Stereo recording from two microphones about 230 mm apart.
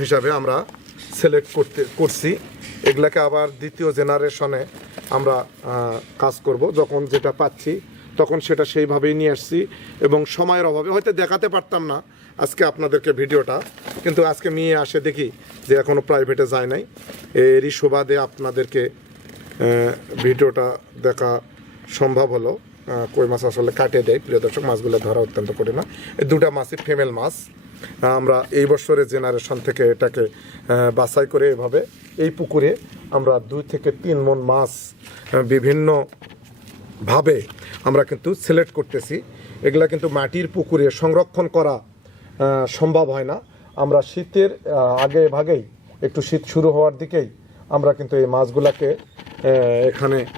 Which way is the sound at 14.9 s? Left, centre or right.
Right.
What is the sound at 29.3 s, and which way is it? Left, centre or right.
Speech, centre.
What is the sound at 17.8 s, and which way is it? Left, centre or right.
A man's voice, right.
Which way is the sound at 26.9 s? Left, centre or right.
Right.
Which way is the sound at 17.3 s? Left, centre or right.
Right.